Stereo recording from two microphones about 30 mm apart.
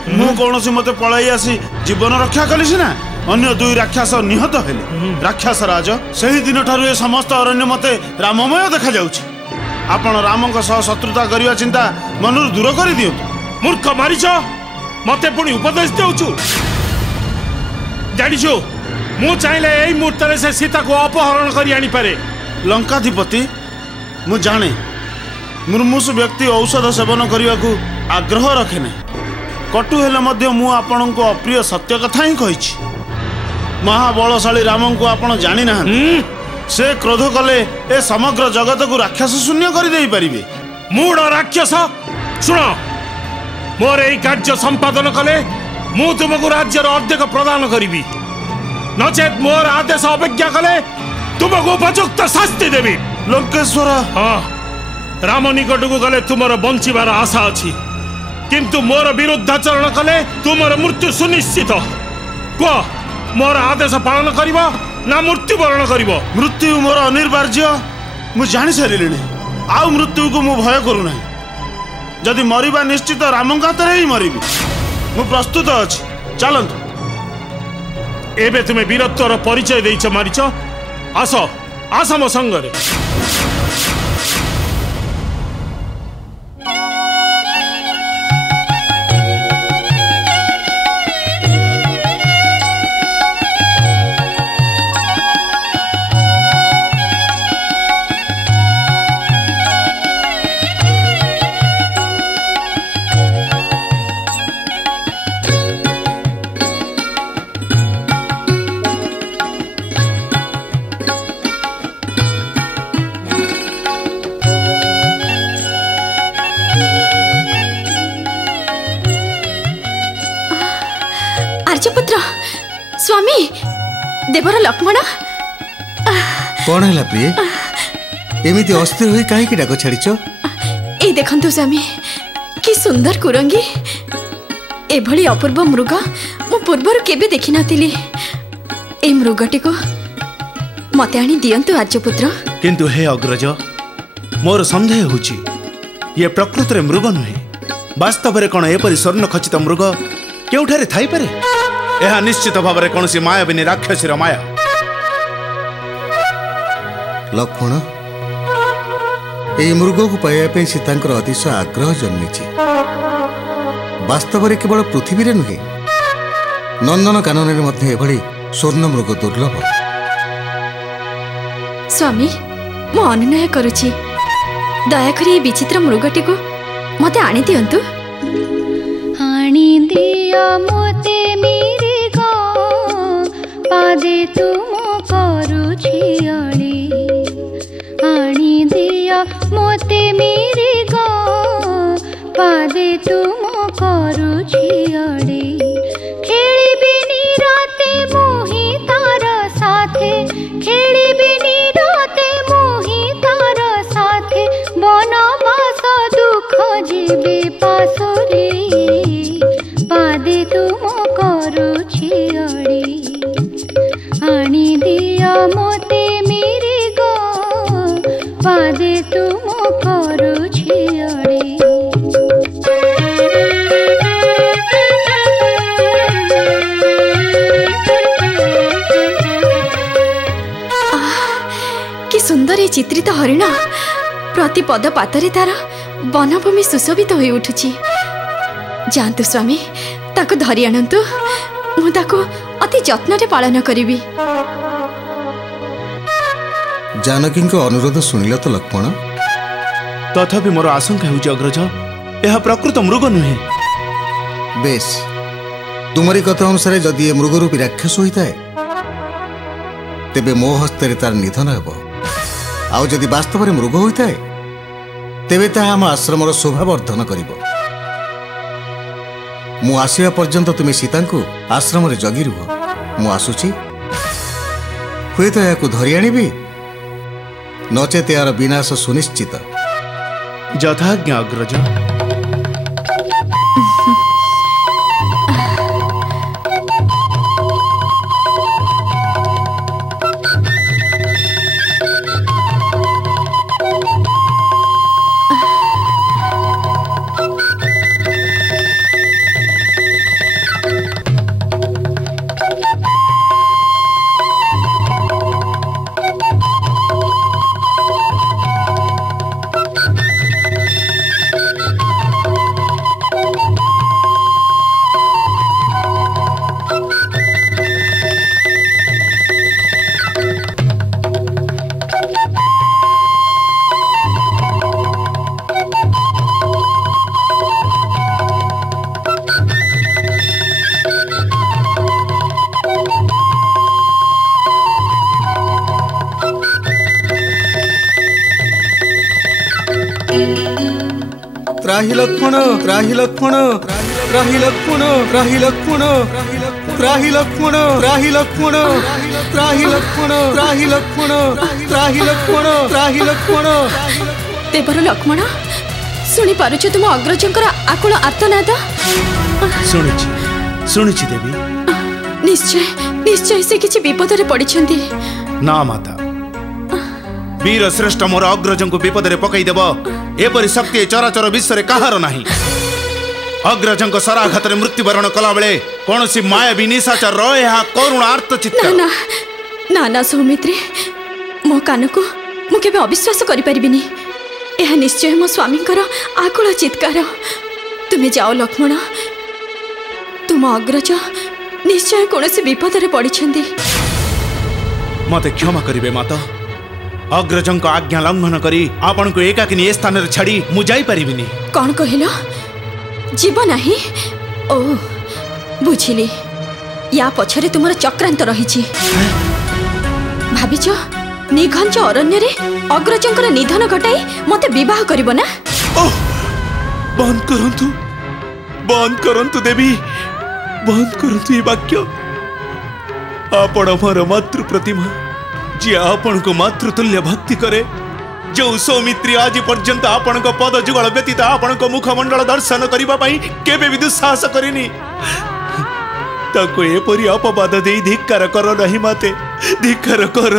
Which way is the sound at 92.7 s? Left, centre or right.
Right.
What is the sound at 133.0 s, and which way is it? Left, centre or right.
Speech, centre.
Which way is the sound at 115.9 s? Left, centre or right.
Right.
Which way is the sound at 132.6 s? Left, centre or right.
Centre.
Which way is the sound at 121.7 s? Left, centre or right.
Centre.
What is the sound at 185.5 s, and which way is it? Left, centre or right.
Music, right.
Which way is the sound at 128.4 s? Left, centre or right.
Centre.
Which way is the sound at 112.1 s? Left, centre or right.
Right.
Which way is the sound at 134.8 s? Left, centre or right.
Centre.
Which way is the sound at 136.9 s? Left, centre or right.
Centre.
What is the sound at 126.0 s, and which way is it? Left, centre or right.
Music, centre.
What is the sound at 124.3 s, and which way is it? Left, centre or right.
Speech, centre.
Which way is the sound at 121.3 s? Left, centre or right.
Right.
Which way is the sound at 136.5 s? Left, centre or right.
Centre.